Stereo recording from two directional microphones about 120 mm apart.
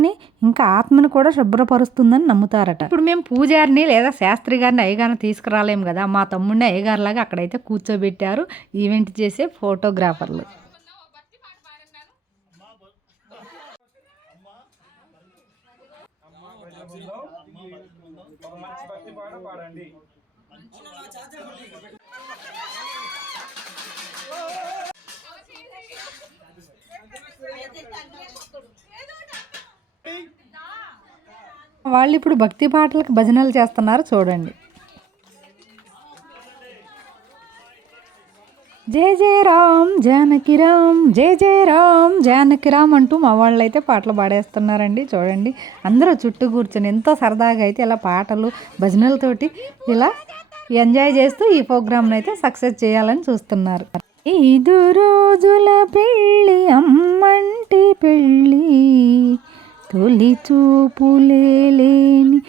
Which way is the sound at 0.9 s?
30° right (ahead or behind).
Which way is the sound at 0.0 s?
50° right (ahead or behind).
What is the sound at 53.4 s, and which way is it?
Speech, 35° right (ahead or behind).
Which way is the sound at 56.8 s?
25° right (ahead or behind).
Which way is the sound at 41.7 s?
45° right (ahead or behind).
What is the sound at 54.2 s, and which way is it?
A woman's voice, 55° right (ahead or behind).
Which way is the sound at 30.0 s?
35° right (ahead or behind).